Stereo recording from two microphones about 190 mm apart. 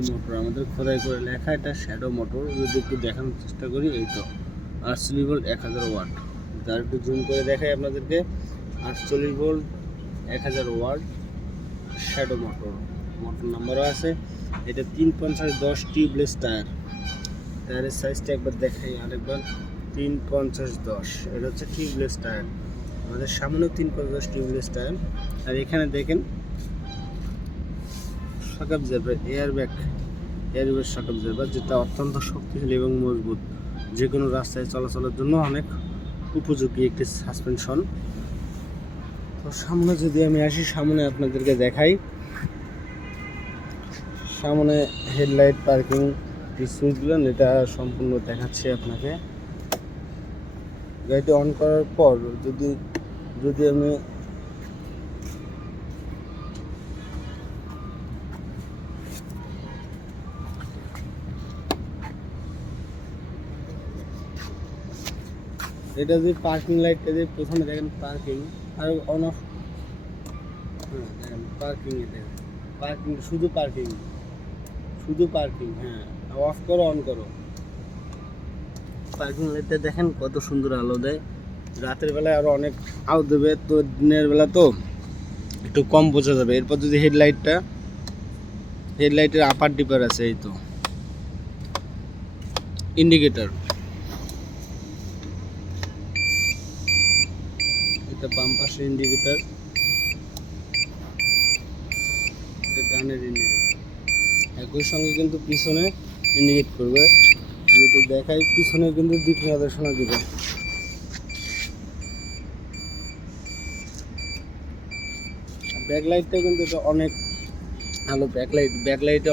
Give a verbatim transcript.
Motor আমাদের খোদাই করে লেখা, এটা শ্যাডো মোটর। যদি একটু দেখানোর চেষ্টা করি, এই তো আটচল্লিশ ভোল্ট এক হাজার ওয়াট। তার একটু জুম করে দেখাই আপনাদেরকে, আটচল্লিশ ভোল্ট এক হাজার ওয়াট শ্যাডো মোটর। মোটর নাম্বারও আছে। এটা তিন পঞ্চাশ দশ টিউবলেস টায়ার। টায়ারের সাইজটা একবার দেখাই আরেকবার, তিন পঞ্চাশ দশ। এটা হচ্ছে টিউবলেস টায়ার। আমাদের সামনেও তিন পঞ্চাশ দশ টিউবলেস টায়ার। আর এখানে দেখেন shock absorber, air bag air bag shock absorber, যেটা অত্যন্ত শক্তিশালী এবং মজবুত। যে কোনো রাস্তায় চলাচলের জন্য অনেক উপযোগী একটি সাসপেনশন। তো সামনে যদি আমি আসি, সামনে আপনাদেরকে দেখাই, সামনে হেডলাইট পার্কিং সুইচগুলো, এটা সম্পূর্ণ দেখাচ্ছি আপনাকে। গাড়িটি অন করার পর যদি যদি আমি এটা যদি পার্কিং লাইটটা যে প্রথমে দেখেন পার্কিং আর অন অফ, হ্যাঁ দেখেন পার্কিং, দেখেন পার্কিং, শুধু পার্কিং শুধু পার্কিং হ্যাঁ অফ করো অন করো। পার্কিং লাইটটা দেখেন কত সুন্দর আলো দেয়। রাতের বেলায় আরও অনেক আলো দেবে, তো দিনের বেলা তো একটু কম বোঝা যাবে। এরপর যদি হেডলাইটটা, হেডলাইটের আপার ডিপার আছে, এই তো ইন্ডিকেটর, এটা বাম পাশের ইন্ডিকেটর, এটা ডানের ইন্ডিকেটর। একই সঙ্গে কিন্তু পিছনে ইন্ডিকেট করবে। যদি দেখাই, পিছনে কিন্তু দিক নির্দেশনা দিবে। ব্যাকলাইটটা কিন্তু এটা অনেক ভালো ব্যাকলাইট ব্যাকলাইটে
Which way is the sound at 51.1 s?
15° left (ahead or behind).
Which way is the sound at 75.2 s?
10° left (ahead or behind).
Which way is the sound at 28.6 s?
5° left (ahead or behind).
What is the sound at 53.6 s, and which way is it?
Speech, 5° left (ahead or behind).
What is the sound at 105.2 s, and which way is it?
Speech, 10° left (ahead or behind).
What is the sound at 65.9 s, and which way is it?
Speech, 20° left (ahead or behind).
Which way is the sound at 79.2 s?
10° left (ahead or behind).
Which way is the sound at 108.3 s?
10° left (ahead or behind).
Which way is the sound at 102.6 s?
10° right (ahead or behind).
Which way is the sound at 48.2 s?
10° left (ahead or behind).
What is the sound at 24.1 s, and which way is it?
Speech, 15° left (ahead or behind).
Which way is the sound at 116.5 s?
20° left (ahead or behind).